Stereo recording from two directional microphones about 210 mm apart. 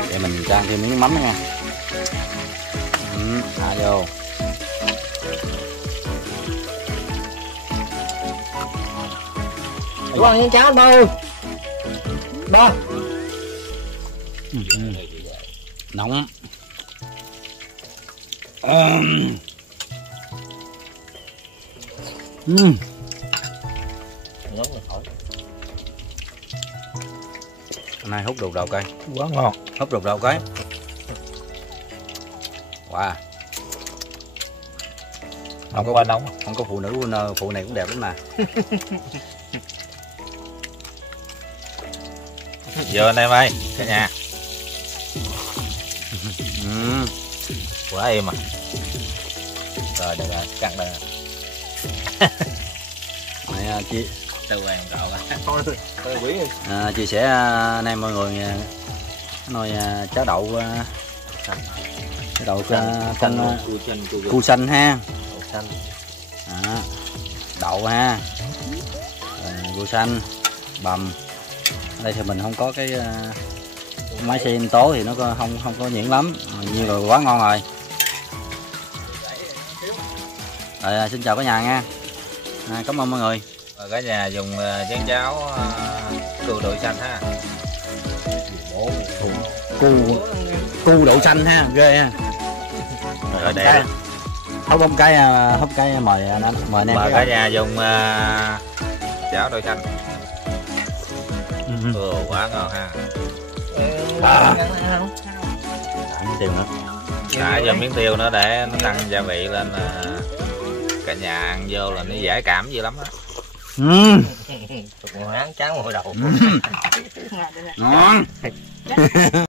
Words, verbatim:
Để mình chan thêm miếng mắm nha. Ừ, thả vô. Con với cháu ba ơi. Ba. Ừ, ừ. Nóng. Um. Ừ. Nóng rồi khỏi. Hôm nay hút đục đầu cây. Quá ngon. Hút đục đầu cái. Wow. Không có quá nóng. Không có phụ nữ phụ này cũng đẹp lắm mà. Giờ anh em ơi, cả nhà. Ừ. Quá êm à. Rồi được rồi, cắt đây. Mày chị từ quen cậu á. Thôi thôi quý đi. À, chia sẻ anh em mọi người nồi cháo đậu cháo đậu xanh củ xanh ha. Đậu xanh. À, đậu ha. Củ xanh bằm. Ở đây thì mình không có cái uh, máy xay tố thì nó có, không không có nhuyễn lắm, nhiều rồi quá ngon rồi. Rồi xin chào cả nhà nha. À, cảm ơn mọi người. Rồi, cả nhà dùng uh, chén cháo uh, cừu đậu xanh ha. Cừu cừu đậu xanh ha, ghê ha. Rồi đẹp. Hấp hấp cái hấp cái mời anh mời anh em. Mời cả nhà dùng uh, cháo đậu xanh. Ừ, quá ngon ha. À. Miếng tiêu nữa. Thả cho miếng tiêu nữa để nó tăng gia vị lên, cả nhà ăn vô là nó giải cảm dữ lắm á. Ừ. Cháo ngồi đầu. Ngon.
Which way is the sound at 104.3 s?
30° left (ahead or behind).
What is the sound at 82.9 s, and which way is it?
Speech, centre (ahead or behind).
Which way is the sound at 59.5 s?
10° left (ahead or behind).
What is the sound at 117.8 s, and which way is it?
Speech, 60° left (ahead or behind).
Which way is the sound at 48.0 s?
5° right (ahead or behind).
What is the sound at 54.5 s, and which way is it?
Speech, 55° right (ahead or behind).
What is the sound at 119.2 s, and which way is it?
Music, 35° left (ahead or behind).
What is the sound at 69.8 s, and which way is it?
Speech, 10° left (ahead or behind).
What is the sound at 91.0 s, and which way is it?
Speech, 55° left (ahead or behind).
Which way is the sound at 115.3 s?
15° right (ahead or behind).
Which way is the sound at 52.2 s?
5° right (ahead or behind).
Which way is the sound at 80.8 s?
5° left (ahead or behind).